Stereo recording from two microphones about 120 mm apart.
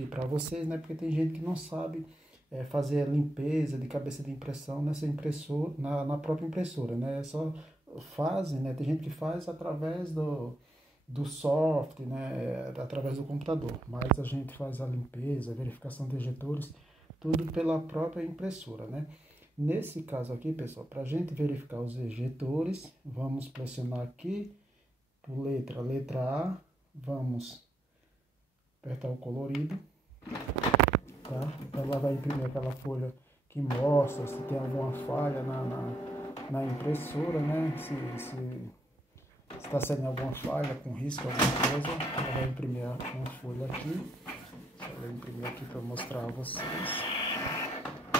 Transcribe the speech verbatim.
para vocês, né? Porque tem gente que não sabe é, fazer a limpeza de cabeça de impressão nessa impressora, na, na própria impressora, né? Só fazem, né? Tem gente que faz através do, do software, né? Através do computador, mas a gente faz a limpeza, a verificação de ejetores, tudo pela própria impressora, né? Nesse caso aqui, pessoal, para a gente verificar os ejetores, vamos pressionar aqui por letra, letra A, vamos apertar o colorido, tá? Ela vai imprimir aquela folha que mostra se tem alguma falha na, na, na impressora, né? Se, se está saindo alguma falha, com risco, alguma coisa, ela vai imprimir uma folha aqui. Deixa eu imprimir aqui para mostrar a vocês.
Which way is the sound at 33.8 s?
20° left (ahead or behind).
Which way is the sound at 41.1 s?
40° left (ahead or behind).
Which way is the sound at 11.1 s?
5° right (ahead or behind).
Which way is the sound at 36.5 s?
15° left (ahead or behind).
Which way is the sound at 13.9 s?
15° left (ahead or behind).